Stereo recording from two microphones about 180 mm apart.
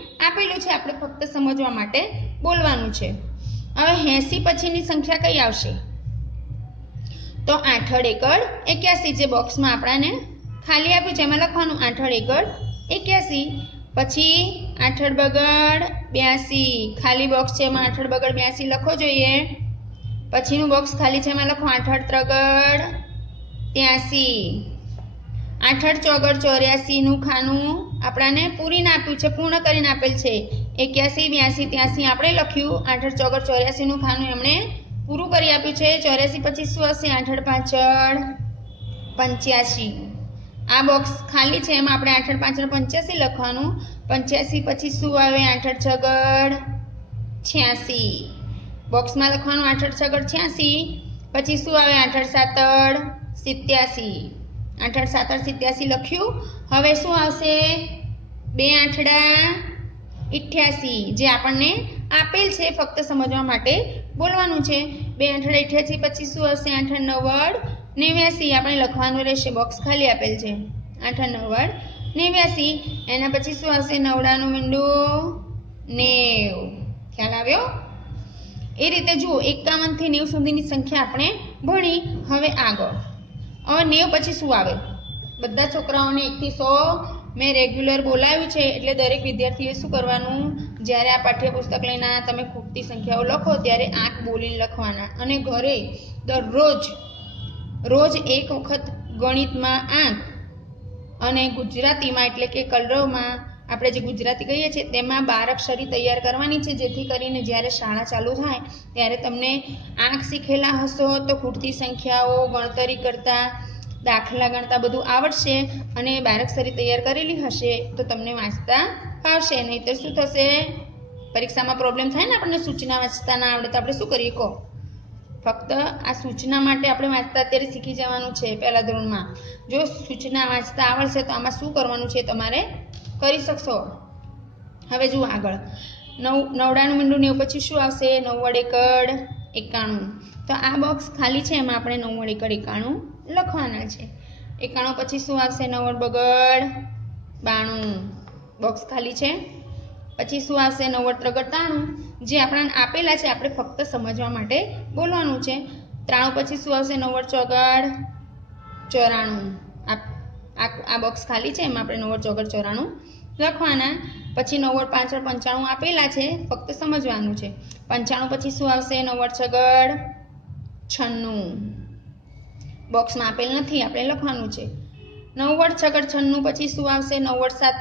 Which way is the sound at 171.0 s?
25° right (ahead or behind).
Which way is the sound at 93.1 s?
35° right (ahead or behind).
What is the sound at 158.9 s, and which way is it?
A woman's voice, 30° right (ahead or behind).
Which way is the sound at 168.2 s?
35° right (ahead or behind).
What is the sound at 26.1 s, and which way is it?
A woman's voice, 35° right (ahead or behind).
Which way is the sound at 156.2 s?
30° right (ahead or behind).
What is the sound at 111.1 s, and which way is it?
A woman's voice, 35° right (ahead or behind).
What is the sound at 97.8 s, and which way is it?
A woman's voice, 35° right (ahead or behind).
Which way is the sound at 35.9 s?
35° right (ahead or behind).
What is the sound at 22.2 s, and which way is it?
Music, 35° right (ahead or behind).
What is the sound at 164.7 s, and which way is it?
A woman's voice, 30° right (ahead or behind).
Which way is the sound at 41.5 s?
35° right (ahead or behind).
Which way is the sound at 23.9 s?
35° right (ahead or behind).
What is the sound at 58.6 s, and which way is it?
A woman's voice, 40° right (ahead or behind).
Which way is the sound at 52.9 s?
35° right (ahead or behind).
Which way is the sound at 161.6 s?
30° right (ahead or behind).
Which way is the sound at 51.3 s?
35° right (ahead or behind).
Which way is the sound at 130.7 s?
35° right (ahead or behind).